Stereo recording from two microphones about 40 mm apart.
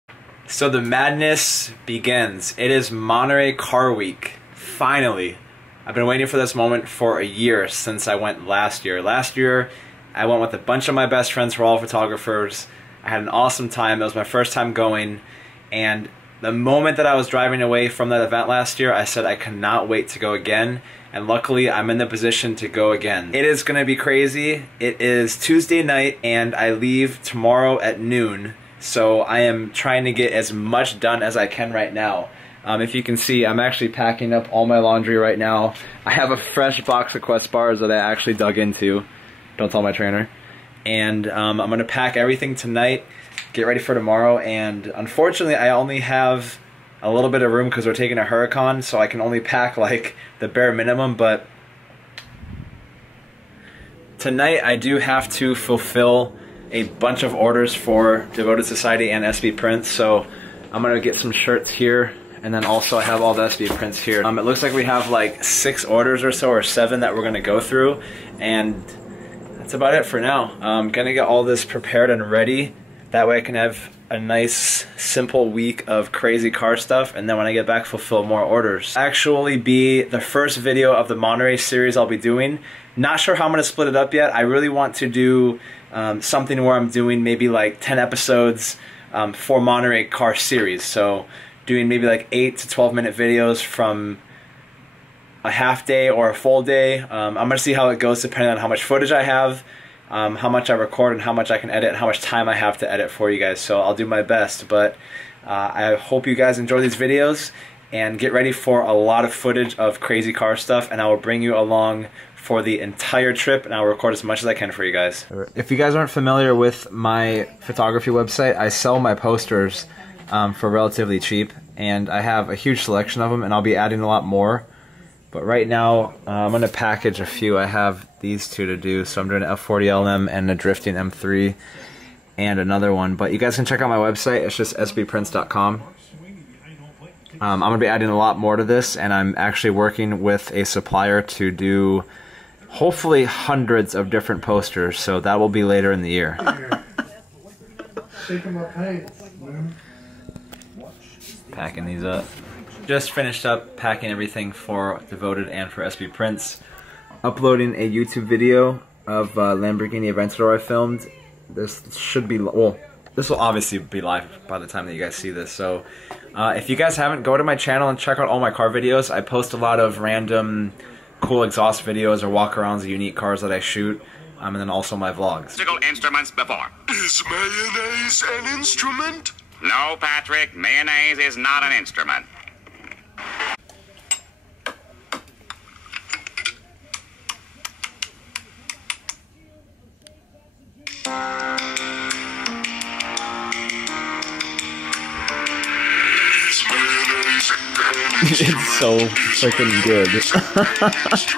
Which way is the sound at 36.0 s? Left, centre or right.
Left.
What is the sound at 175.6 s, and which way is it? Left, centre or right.
A man's voice, centre.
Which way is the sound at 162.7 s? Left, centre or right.
Left.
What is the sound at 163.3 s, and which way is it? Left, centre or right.
Speech, centre.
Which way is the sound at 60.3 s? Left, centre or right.
Left.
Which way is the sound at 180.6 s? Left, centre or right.
Left.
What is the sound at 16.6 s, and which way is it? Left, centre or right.
A man's voice, centre.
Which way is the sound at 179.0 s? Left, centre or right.
Left.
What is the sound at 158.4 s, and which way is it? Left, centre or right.
Speech, centre.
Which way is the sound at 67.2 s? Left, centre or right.
Centre.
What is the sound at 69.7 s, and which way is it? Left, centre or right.
Speech, centre.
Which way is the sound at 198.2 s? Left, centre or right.
Centre.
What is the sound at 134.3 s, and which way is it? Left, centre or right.
Speech, centre.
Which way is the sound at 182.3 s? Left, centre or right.
Centre.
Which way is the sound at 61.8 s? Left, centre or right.
Left.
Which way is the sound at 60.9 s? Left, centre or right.
Left.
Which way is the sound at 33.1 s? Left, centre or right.
Left.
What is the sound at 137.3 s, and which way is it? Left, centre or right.
Speech, centre.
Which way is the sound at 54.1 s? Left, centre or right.
Centre.